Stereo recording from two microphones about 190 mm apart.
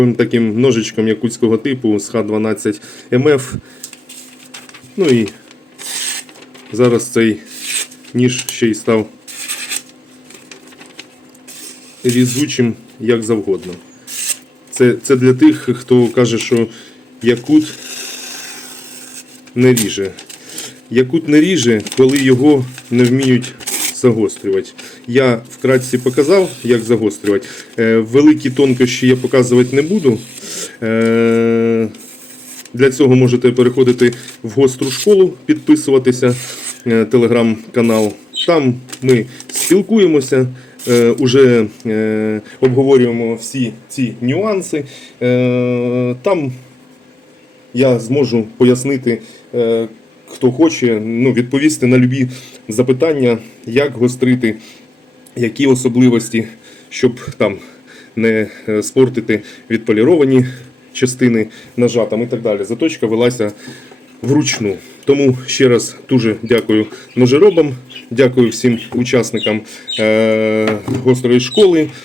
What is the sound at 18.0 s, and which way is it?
Wood, 10° right (ahead or behind).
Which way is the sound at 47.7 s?
20° left (ahead or behind).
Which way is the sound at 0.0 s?
Centre (ahead or behind).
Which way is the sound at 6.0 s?
10° right (ahead or behind).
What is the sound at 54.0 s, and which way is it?
Speech, 5° left (ahead or behind).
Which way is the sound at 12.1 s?
5° right (ahead or behind).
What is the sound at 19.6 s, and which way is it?
Speech, 5° right (ahead or behind).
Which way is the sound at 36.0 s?
Centre (ahead or behind).